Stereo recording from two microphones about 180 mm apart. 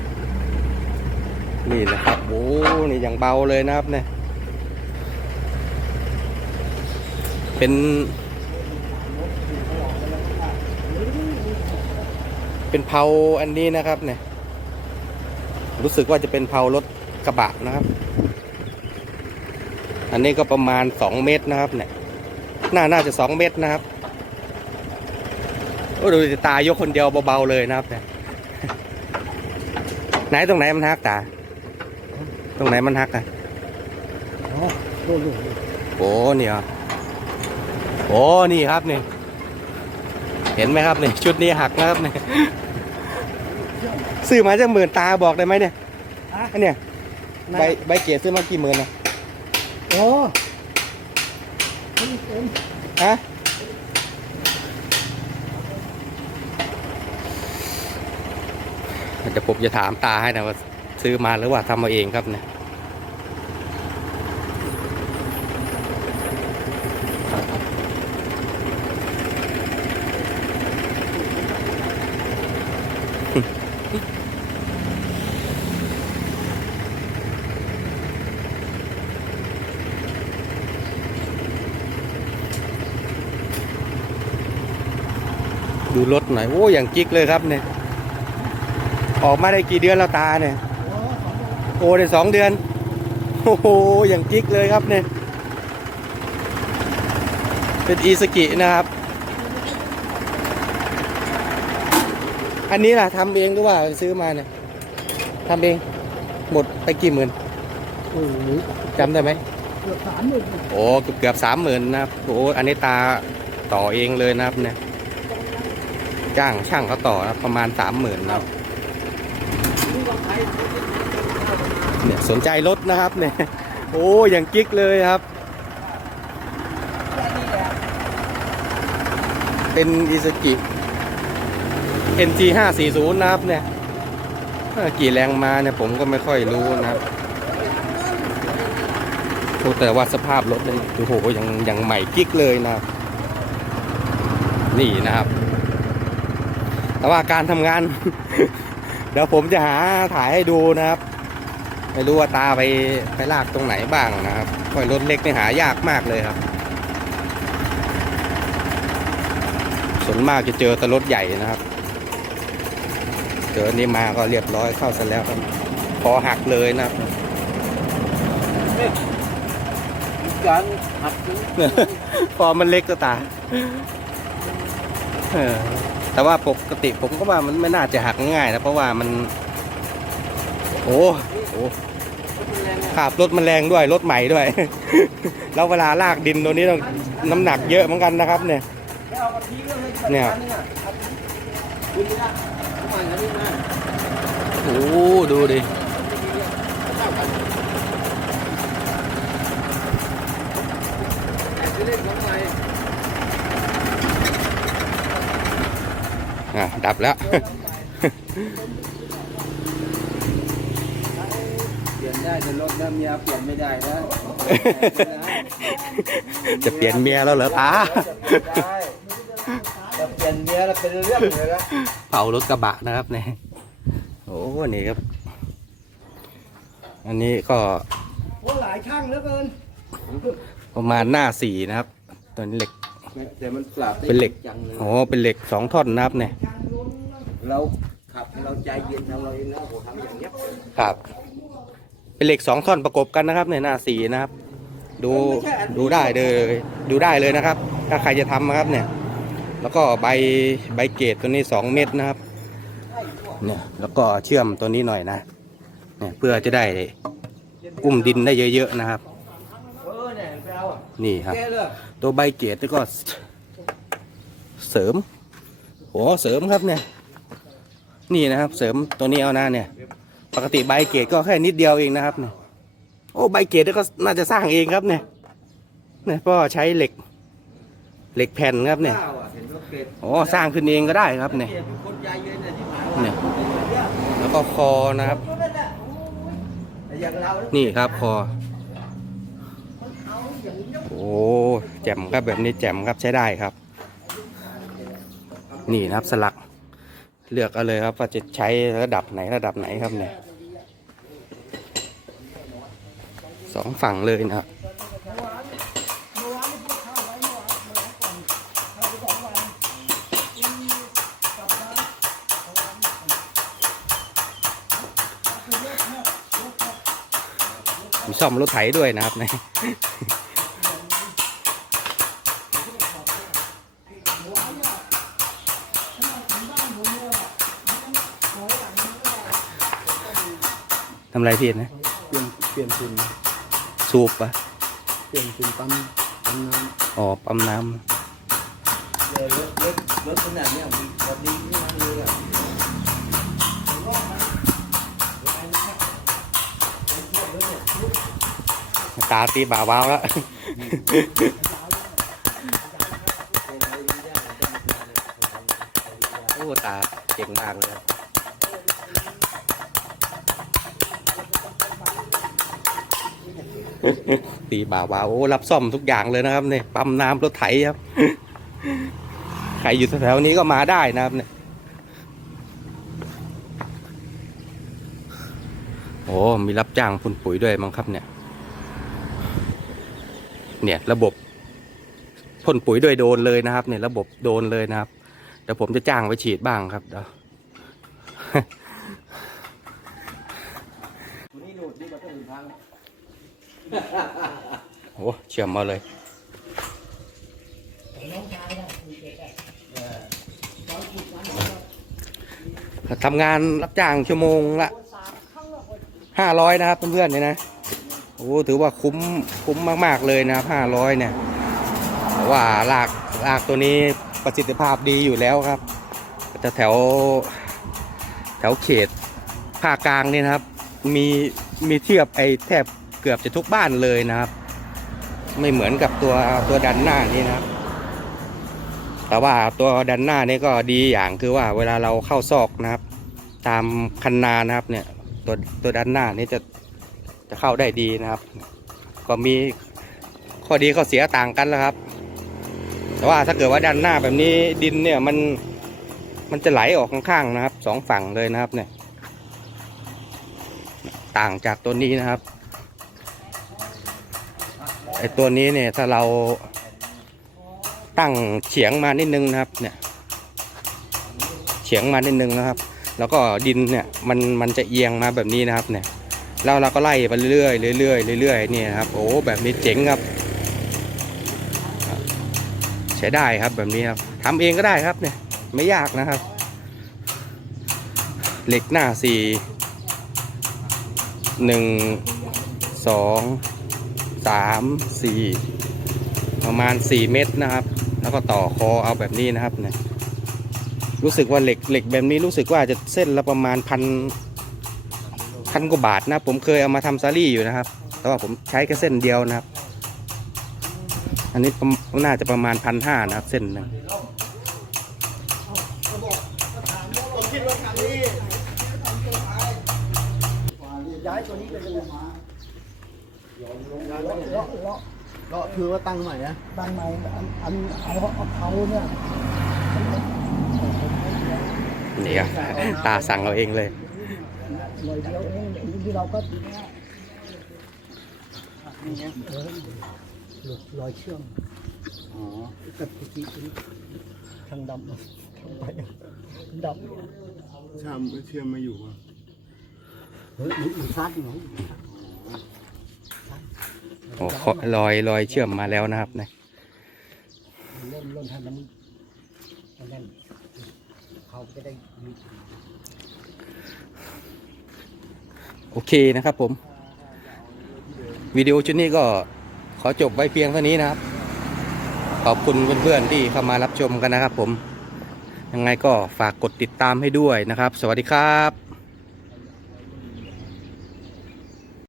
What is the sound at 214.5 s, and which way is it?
Speech, 10° left (ahead or behind).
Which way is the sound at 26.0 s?
Centre (ahead or behind).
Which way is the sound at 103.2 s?
25° left (ahead or behind).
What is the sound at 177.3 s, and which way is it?
Speech, 15° left (ahead or behind).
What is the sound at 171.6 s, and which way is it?
Speech, 20° left (ahead or behind).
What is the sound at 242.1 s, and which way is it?
Speech, centre (ahead or behind).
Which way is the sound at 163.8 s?
10° left (ahead or behind).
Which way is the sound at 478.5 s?
Centre (ahead or behind).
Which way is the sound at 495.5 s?
10° right (ahead or behind).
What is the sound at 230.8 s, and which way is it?
Speech, centre (ahead or behind).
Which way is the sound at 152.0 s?
15° left (ahead or behind).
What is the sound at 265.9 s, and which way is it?
Speech, 35° left (ahead or behind).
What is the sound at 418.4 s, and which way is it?
Speech, 15° right (ahead or behind).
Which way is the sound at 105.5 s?
25° left (ahead or behind).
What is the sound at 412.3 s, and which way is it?
Speech, 5° left (ahead or behind).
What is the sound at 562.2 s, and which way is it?
Speech, 25° right (ahead or behind).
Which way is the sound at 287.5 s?
5° left (ahead or behind).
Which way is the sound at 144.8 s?
5° left (ahead or behind).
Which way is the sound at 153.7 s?
Centre (ahead or behind).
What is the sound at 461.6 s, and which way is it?
Speech, centre (ahead or behind).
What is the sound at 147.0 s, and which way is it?
Speech, 5° left (ahead or behind).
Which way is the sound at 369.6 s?
5° right (ahead or behind).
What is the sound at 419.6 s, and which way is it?
Speech, centre (ahead or behind).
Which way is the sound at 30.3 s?
10° right (ahead or behind).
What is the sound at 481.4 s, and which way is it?
Speech, 5° right (ahead or behind).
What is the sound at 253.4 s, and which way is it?
Speech, 25° left (ahead or behind).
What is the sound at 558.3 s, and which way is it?
Speech, centre (ahead or behind).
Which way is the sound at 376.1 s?
5° left (ahead or behind).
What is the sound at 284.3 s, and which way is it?
A man's voice, 5° right (ahead or behind).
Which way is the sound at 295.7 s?
15° left (ahead or behind).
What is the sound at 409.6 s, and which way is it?
Speech, 5° right (ahead or behind).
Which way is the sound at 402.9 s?
Centre (ahead or behind).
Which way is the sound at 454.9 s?
10° right (ahead or behind).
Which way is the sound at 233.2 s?
35° left (ahead or behind).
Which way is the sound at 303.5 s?
5° right (ahead or behind).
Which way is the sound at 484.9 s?
15° right (ahead or behind).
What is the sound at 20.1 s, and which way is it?
Speech, 5° left (ahead or behind).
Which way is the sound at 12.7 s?
Centre (ahead or behind).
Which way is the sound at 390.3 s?
10° right (ahead or behind).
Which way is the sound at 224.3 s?
20° left (ahead or behind).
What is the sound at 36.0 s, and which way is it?
Speech, 20° right (ahead or behind).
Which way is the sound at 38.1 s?
5° left (ahead or behind).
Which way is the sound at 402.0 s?
10° left (ahead or behind).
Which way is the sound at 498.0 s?
15° right (ahead or behind).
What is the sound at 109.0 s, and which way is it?
Speech, 10° left (ahead or behind).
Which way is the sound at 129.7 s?
20° right (ahead or behind).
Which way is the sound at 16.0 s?
10° right (ahead or behind).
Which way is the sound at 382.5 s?
5° right (ahead or behind).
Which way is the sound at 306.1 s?
10° right (ahead or behind).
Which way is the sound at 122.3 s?
20° left (ahead or behind).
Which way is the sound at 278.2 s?
5° left (ahead or behind).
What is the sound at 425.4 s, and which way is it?
Speech, 5° right (ahead or behind).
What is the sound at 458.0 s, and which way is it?
Speech, 10° right (ahead or behind).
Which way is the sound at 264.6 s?
15° left (ahead or behind).